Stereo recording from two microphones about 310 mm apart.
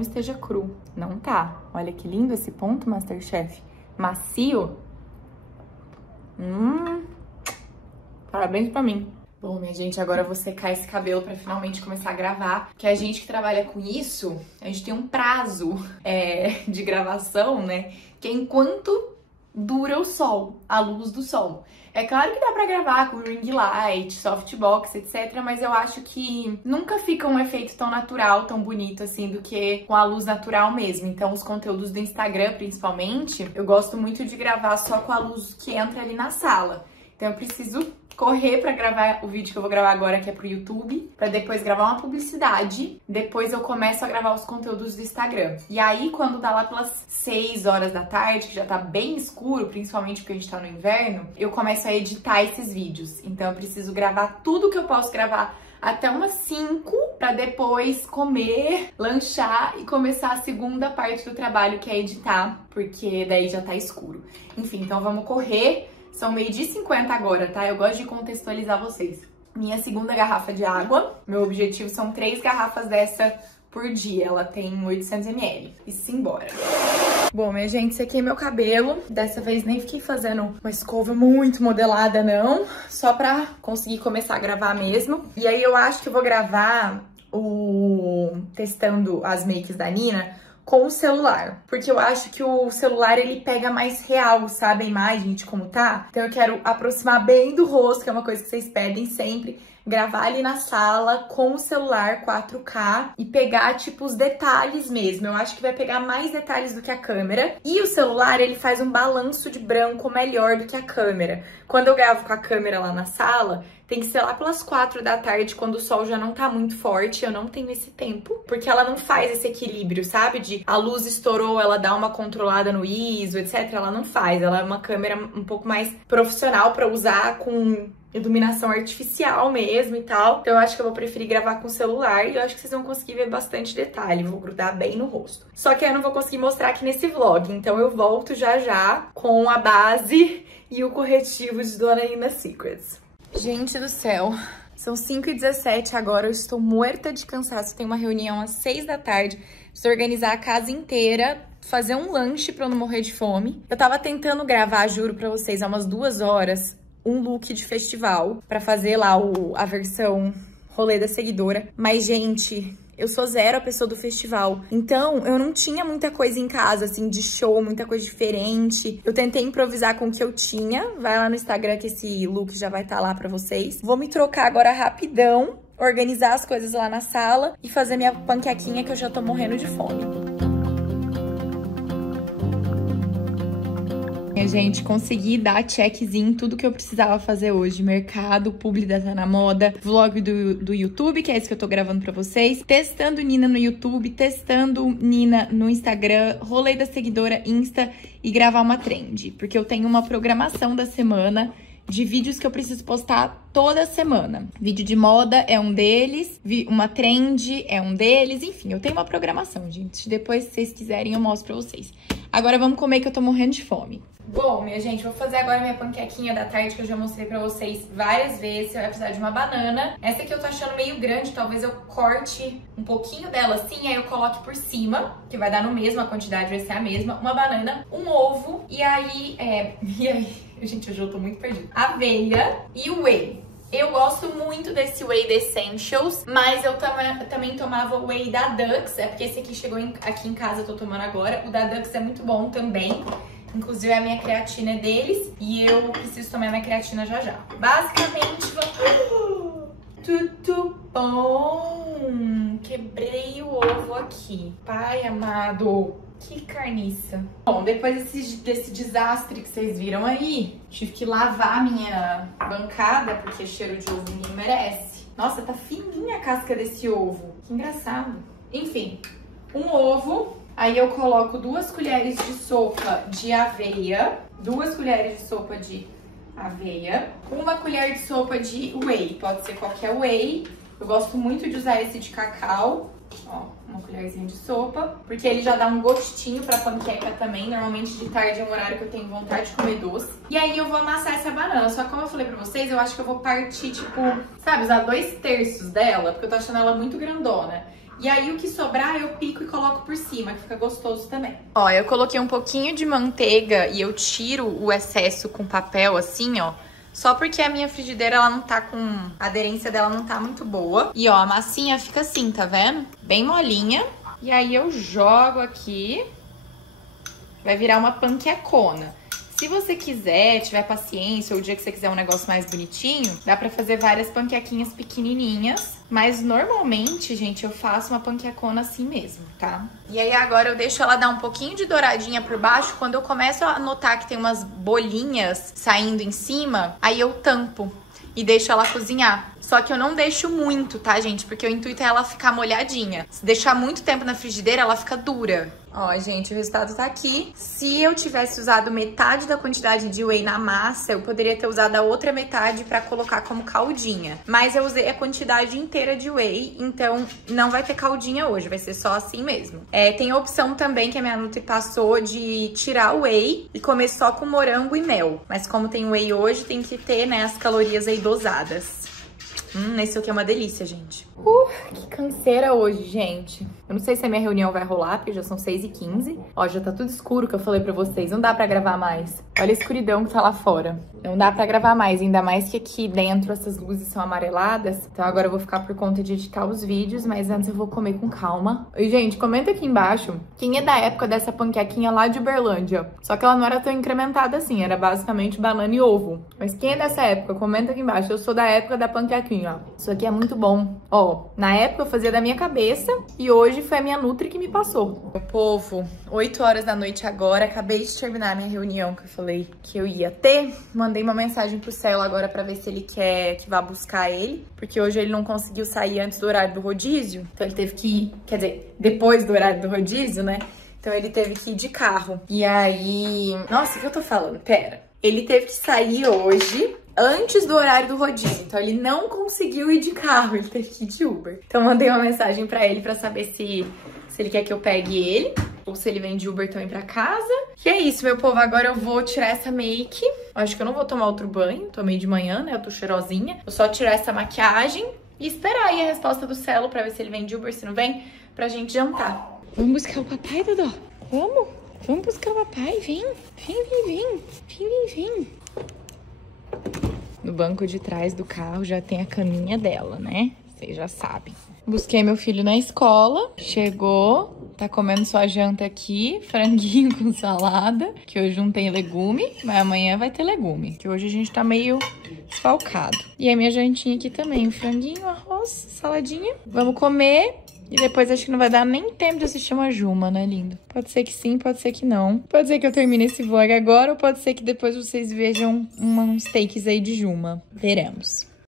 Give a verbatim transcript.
esteja cru. Não tá. Olha que lindo esse ponto, Masterchef. Macio. Hum. Parabéns pra mim. Bom, minha gente, agora eu vou secar esse cabelo pra finalmente começar a gravar. Porque a gente que trabalha com isso, a gente tem um prazo é, de gravação, né? Que é enquanto dura o sol, a luz do sol. É claro que dá pra gravar com ring light, softbox, etcétera. Mas eu acho que nunca fica um efeito tão natural, tão bonito assim, do que com a luz natural mesmo. Então os conteúdos do Instagram, principalmente, eu gosto muito de gravar só com a luz que entra ali na sala. Então eu preciso correr pra gravar o vídeo que eu vou gravar agora, que é pro YouTube, pra depois gravar uma publicidade, depois eu começo a gravar os conteúdos do Instagram. E aí, quando dá lá pelas seis horas da tarde, que já tá bem escuro, principalmente porque a gente tá no inverno, eu começo a editar esses vídeos. Então eu preciso gravar tudo que eu posso gravar até umas cinco, pra depois comer, lanchar e começar a segunda parte do trabalho, que é editar, porque daí já tá escuro. Enfim, então vamos correr. São meio-dia e cinquenta agora, tá? Eu gosto de contextualizar vocês. Minha segunda garrafa de água. Meu objetivo são três garrafas dessa por dia. Ela tem oitocentos mililitros. E simbora. Bom, minha gente, sequei meu cabelo. Dessa vez nem fiquei fazendo uma escova muito modelada, não. Só pra conseguir começar a gravar mesmo. E aí eu acho que eu vou gravar o... testando as makes da Nina com o celular, porque eu acho que o celular ele pega mais real, sabe, a imagem de como tá. Então eu quero aproximar bem do rosto, que é uma coisa que vocês pedem sempre, gravar ali na sala com o celular quatro K e pegar, tipo, os detalhes mesmo. Eu acho que vai pegar mais detalhes do que a câmera. E o celular, ele faz um balanço de branco melhor do que a câmera. Quando eu gravo com a câmera lá na sala, tem que ser lá pelas quatro da tarde, quando o sol já não tá muito forte. Eu não tenho esse tempo, porque ela não faz esse equilíbrio, sabe? De a luz estourou, ela dá uma controlada no I S O, etcétera. Ela não faz. Ela é uma câmera um pouco mais profissional pra usar com iluminação artificial mesmo e tal. Então eu acho que eu vou preferir gravar com o celular e eu acho que vocês vão conseguir ver bastante detalhe. Vou grudar bem no rosto. Só que eu não vou conseguir mostrar aqui nesse vlog. Então eu volto já já com a base e o corretivo de Dona Nina Secrets. Gente do céu, são cinco e dezessete agora, eu estou morta de cansaço. Tenho uma reunião às seis da tarde, preciso organizar a casa inteira, fazer um lanche pra eu não morrer de fome. Eu tava tentando gravar, juro pra vocês, há umas duas horas, um look de festival pra fazer lá o, a versão rolê da seguidora. Mas, gente, eu sou zero a pessoa do festival. Então, eu não tinha muita coisa em casa, assim, de show, muita coisa diferente. Eu tentei improvisar com o que eu tinha. Vai lá no Instagram que esse look já vai estar lá pra vocês. Vou me trocar agora rapidão, organizar as coisas lá na sala e fazer minha panquequinha que eu já tô morrendo de fome. Gente, consegui dar checkzinho em tudo que eu precisava fazer hoje. Mercado, publi da Tá Na Moda, vlog do, do YouTube, que é esse que eu tô gravando pra vocês. Testando Nina no YouTube, testando Nina no Instagram, rolê da seguidora Insta e gravar uma trend. Porque eu tenho uma programação da semana de vídeos que eu preciso postar toda semana. Vídeo de moda é um deles, uma trend é um deles, enfim, eu tenho uma programação, gente. Depois, se vocês quiserem, eu mostro pra vocês. Agora vamos comer que eu tô morrendo de fome. Bom, minha gente, vou fazer agora minha panquequinha da tarde, que eu já mostrei pra vocês várias vezes. Você vai precisar de uma banana. Essa aqui eu tô achando meio grande, talvez eu corte um pouquinho dela assim, aí eu coloque por cima, que vai dar no mesmo, a quantidade vai ser a mesma. Uma banana, um ovo, e aí, é... E aí... Gente, hoje eu tô muito perdida. Aveia e whey. Eu gosto muito desse whey da Essentials, mas eu tam também tomava o whey da Dux, é porque esse aqui chegou em, aqui em casa, eu tô tomando agora. O da Dux é muito bom também. Inclusive, a minha creatina é deles e eu preciso tomar a minha creatina já já. Basicamente, vamos... Tudo bom! Quebrei o ovo aqui. Pai amado, que carniça. Bom, depois desse, desse desastre que vocês viram aí, tive que lavar a minha bancada, porque cheiro de ovo ninguém merece. Nossa, tá fininha a casca desse ovo. Que engraçado. Enfim, um ovo. Aí eu coloco duas colheres de sopa de aveia. Duas colheres de sopa de aveia. Uma colher de sopa de whey. Pode ser qualquer whey. Eu gosto muito de usar esse de cacau. Ó, uma colherzinha de sopa. Porque ele já dá um gostinho pra panqueca também. Normalmente de tarde é um horário que eu tenho vontade de comer doce. E aí eu vou amassar essa banana. Só que como eu falei pra vocês, eu acho que eu vou partir, tipo, sabe, usar dois terços dela. Porque eu tô achando ela muito grandona. E aí o que sobrar eu pico e coloco por cima, que fica gostoso também. Ó, eu coloquei um pouquinho de manteiga e eu tiro o excesso com papel assim, ó. Só porque a minha frigideira, ela não tá com... a aderência dela não tá muito boa. E ó, a massinha fica assim, tá vendo? Bem molinha. E aí eu jogo aqui. Vai virar uma panquecona. Se você quiser, tiver paciência, ou o dia que você quiser um negócio mais bonitinho, dá pra fazer várias panquequinhas pequenininhas. Mas normalmente, gente, eu faço uma panquecona assim mesmo, tá? E aí agora eu deixo ela dar um pouquinho de douradinha por baixo. Quando eu começo a notar que tem umas bolinhas saindo em cima, aí eu tampo e deixo ela cozinhar. Só que eu não deixo muito, tá, gente? Porque o intuito é ela ficar molhadinha. Se deixar muito tempo na frigideira, ela fica dura. Ó, gente, o resultado tá aqui. Se eu tivesse usado metade da quantidade de whey na massa, eu poderia ter usado a outra metade pra colocar como caldinha. Mas eu usei a quantidade inteira de whey, então não vai ter caldinha hoje, vai ser só assim mesmo. É, tem a opção também que a minha Nutri passou de tirar o whey e comer só com morango e mel. Mas como tem whey hoje, tem que ter, né, as calorias aí dosadas. Hum, esse aqui é uma delícia, gente. Uh, que canseira hoje, gente. Eu não sei se a minha reunião vai rolar, porque já são seis e quinze. Ó, já tá tudo escuro que eu falei pra vocês. Não dá pra gravar mais. Olha a escuridão que tá lá fora. Não dá pra gravar mais, ainda mais que aqui dentro essas luzes são amareladas. Então agora eu vou ficar por conta de editar os vídeos, mas antes eu vou comer com calma. E, gente, comenta aqui embaixo quem é da época dessa panquequinha lá de Uberlândia. Só que ela não era tão incrementada assim, era basicamente banana e ovo. Mas quem é dessa época? Comenta aqui embaixo. Eu sou da época da panquequinha. Isso aqui é muito bom. Ó, na época eu fazia da minha cabeça e hoje foi a minha Nutri que me passou. Meu povo, oito horas da noite agora, acabei de terminar a minha reunião que eu falei que eu ia ter. Mandei uma mensagem pro Celo agora pra ver se ele quer que vá buscar ele, porque hoje ele não conseguiu sair antes do horário do rodízio, então ele teve que ir, quer dizer, depois do horário do rodízio, né? Então ele teve que ir de carro. E aí... Nossa, o que eu tô falando? Pera. Ele teve que sair hoje antes do horário do rodízio, então ele não conseguiu ir de carro, ele teve que ir de Uber. Então mandei uma mensagem pra ele pra saber se, se ele quer que eu pegue ele, ou se ele vem de Uber também pra casa. E é isso, meu povo, agora eu vou tirar essa make. Acho que eu não vou tomar outro banho, tomei de manhã, né, eu tô cheirosinha. Vou só tirar essa maquiagem e esperar aí a resposta do Celo pra ver se ele vem de Uber, se não vem, pra gente jantar. Vamos buscar o papai, Dodô? Vamos? Vamos buscar o papai, vem. Vem, vem, vem. Vem, vem, vem. No banco de trás do carro já tem a caminha dela, né? Vocês já sabem. Busquei meu filho na escola, chegou, tá comendo sua janta aqui, franguinho com salada, que hoje não tem legume, mas amanhã vai ter legume, que hoje a gente tá meio desfalcado. E a minha jantinha aqui também, um franguinho, arroz, saladinha. Vamos comer. E depois acho que não vai dar nem tempo de assistir uma Juma, né, lindo? Pode ser que sim, pode ser que não. Pode ser que eu termine esse vlog agora, ou pode ser que depois vocês vejam uns takes aí de Juma. Veremos.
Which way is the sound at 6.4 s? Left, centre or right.
Centre.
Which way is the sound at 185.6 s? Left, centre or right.
Centre.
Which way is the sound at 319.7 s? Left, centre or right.
Left.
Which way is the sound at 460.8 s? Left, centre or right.
Centre.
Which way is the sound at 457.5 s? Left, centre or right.
Centre.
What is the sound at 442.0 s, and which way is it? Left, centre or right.
Speech, centre.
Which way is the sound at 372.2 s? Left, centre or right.
Centre.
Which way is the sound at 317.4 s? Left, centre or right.
Left.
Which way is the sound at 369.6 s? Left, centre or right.
Centre.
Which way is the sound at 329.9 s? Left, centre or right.
Centre.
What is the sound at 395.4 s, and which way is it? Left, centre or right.
A woman's voice, centre.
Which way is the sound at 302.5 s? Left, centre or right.
Centre.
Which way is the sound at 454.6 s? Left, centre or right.
Centre.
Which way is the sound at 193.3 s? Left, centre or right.
Centre.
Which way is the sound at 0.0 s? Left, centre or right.
Centre.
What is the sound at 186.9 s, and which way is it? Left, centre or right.
A woman's voice, centre.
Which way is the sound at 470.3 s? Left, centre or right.
Centre.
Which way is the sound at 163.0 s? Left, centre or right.
Centre.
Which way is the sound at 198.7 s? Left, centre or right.
Centre.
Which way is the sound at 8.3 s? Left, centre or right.
Centre.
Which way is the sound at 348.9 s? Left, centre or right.
Centre.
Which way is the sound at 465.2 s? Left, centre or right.
Centre.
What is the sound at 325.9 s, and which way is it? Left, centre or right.
A woman's voice, left.